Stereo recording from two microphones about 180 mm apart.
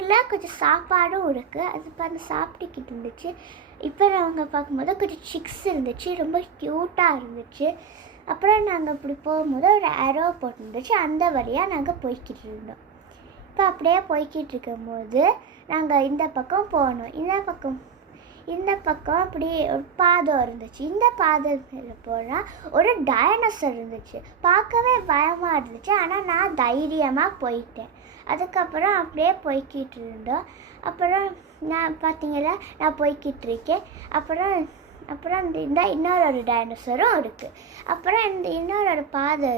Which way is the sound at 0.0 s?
25° right (ahead or behind).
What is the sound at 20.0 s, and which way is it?
A child's voice, 25° right (ahead or behind).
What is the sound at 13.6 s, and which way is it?
A woman's voice, 25° right (ahead or behind).